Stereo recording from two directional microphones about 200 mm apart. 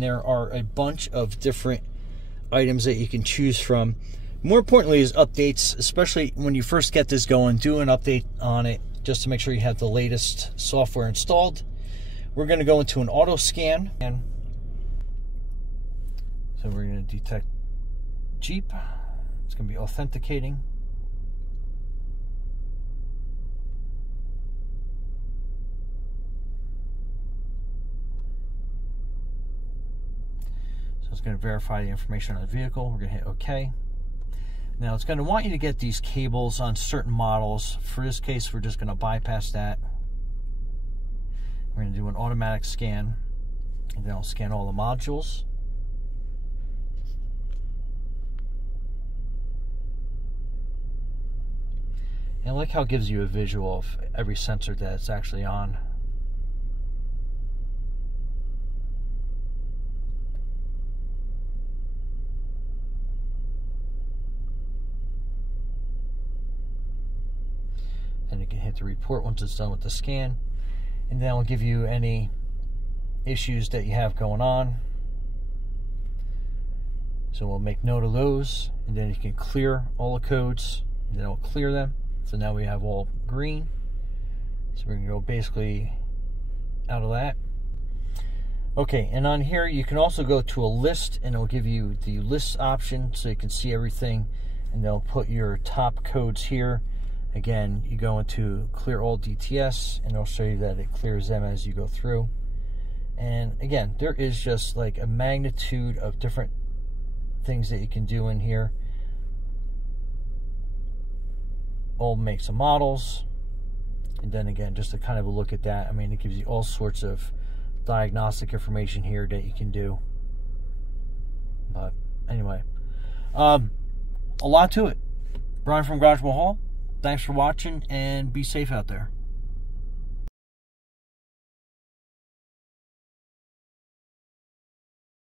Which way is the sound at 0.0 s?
30° right (ahead or behind).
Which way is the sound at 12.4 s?
40° right (ahead or behind).